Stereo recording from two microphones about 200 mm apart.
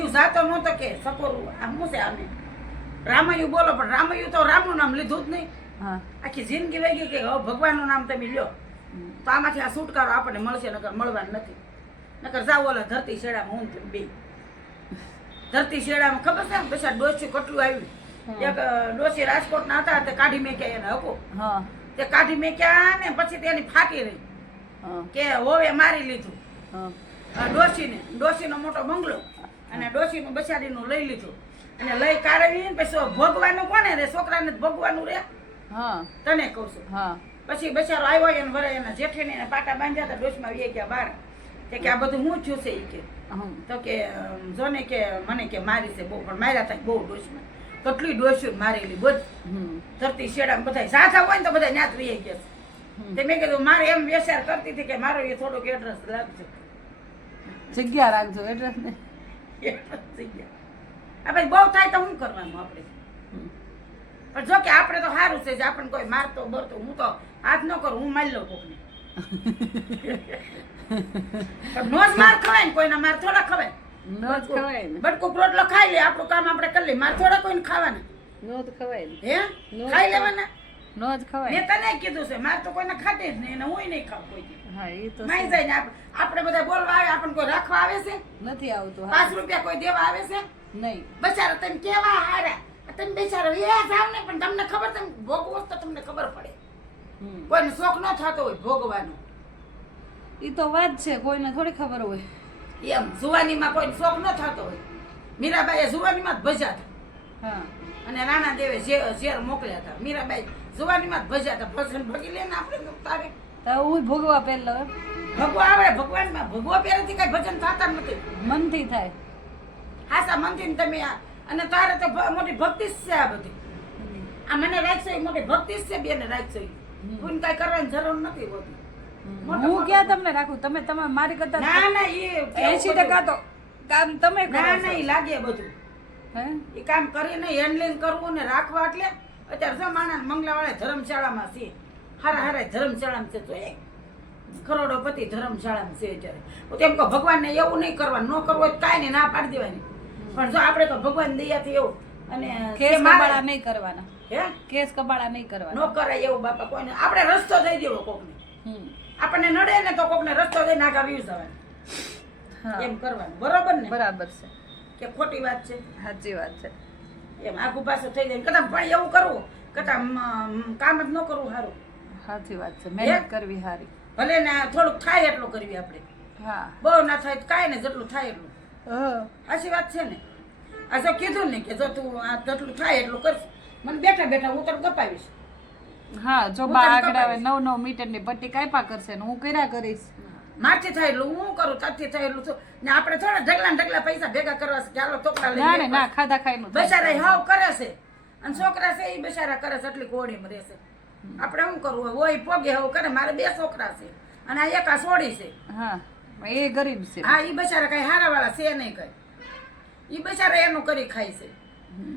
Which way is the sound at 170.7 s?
5° right (ahead or behind).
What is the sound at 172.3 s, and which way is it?
A woman's voice, 10° right (ahead or behind).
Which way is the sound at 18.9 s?
Centre (ahead or behind).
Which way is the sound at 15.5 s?
Centre (ahead or behind).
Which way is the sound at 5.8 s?
15° right (ahead or behind).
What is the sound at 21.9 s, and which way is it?
A woman's voice, centre (ahead or behind).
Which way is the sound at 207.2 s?
10° left (ahead or behind).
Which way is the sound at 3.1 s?
5° left (ahead or behind).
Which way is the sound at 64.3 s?
Centre (ahead or behind).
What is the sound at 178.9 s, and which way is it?
A woman's voice, 10° right (ahead or behind).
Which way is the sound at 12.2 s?
Centre (ahead or behind).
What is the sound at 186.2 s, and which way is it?
A woman's voice, 5° right (ahead or behind).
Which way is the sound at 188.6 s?
5° right (ahead or behind).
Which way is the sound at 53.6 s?
Centre (ahead or behind).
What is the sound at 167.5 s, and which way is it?
A woman's voice, 10° left (ahead or behind).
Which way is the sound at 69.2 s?
10° right (ahead or behind).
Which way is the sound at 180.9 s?
Centre (ahead or behind).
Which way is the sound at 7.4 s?
5° left (ahead or behind).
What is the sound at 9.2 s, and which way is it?
A woman's voice, centre (ahead or behind).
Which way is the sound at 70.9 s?
10° right (ahead or behind).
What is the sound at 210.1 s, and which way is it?
A woman's voice, 10° left (ahead or behind).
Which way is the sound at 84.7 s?
10° right (ahead or behind).